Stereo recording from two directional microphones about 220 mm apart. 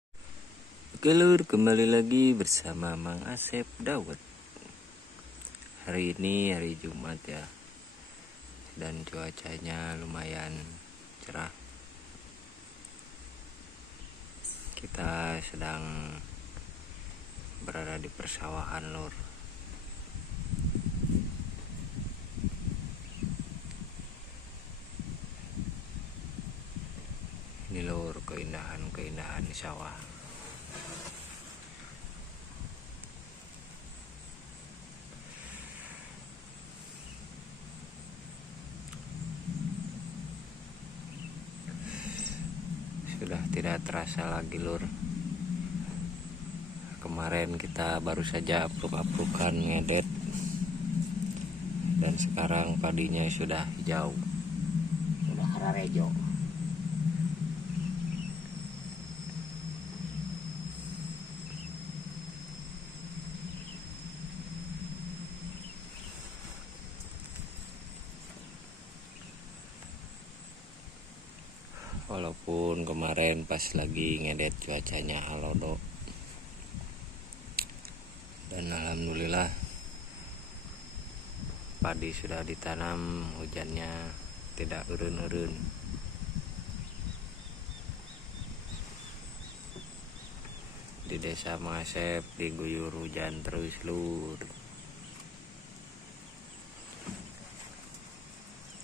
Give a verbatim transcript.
Oke lur, kembali lagi bersama Mang Asep Dawet. Hari ini hari Jumat ya, dan cuacanya lumayan cerah. Kita sedang berada di persawahan lur. Ini lur, keindahan-keindahan sawah. Sudah tidak terasa lagi lur. Kemarin kita baru saja apruk-aprukan ngedet, dan sekarang padinya sudah hijau, sudah hararejo. Walaupun kemarin pas lagi ngedet cuacanya halodo, dan alhamdulillah padi sudah ditanam, hujannya tidak urun-urun. Di desa Mang Asep diguyur hujan terus lur.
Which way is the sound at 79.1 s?
40° right (ahead or behind).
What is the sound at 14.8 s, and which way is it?
Speech, 5° right (ahead or behind).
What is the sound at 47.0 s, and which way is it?
Speech, 10° right (ahead or behind).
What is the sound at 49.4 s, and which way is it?
Speech, 35° right (ahead or behind).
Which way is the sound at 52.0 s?
30° right (ahead or behind).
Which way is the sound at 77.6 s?
40° right (ahead or behind).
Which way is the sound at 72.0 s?
20° right (ahead or behind).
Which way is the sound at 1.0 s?
15° right (ahead or behind).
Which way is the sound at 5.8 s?
10° right (ahead or behind).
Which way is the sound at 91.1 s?
20° right (ahead or behind).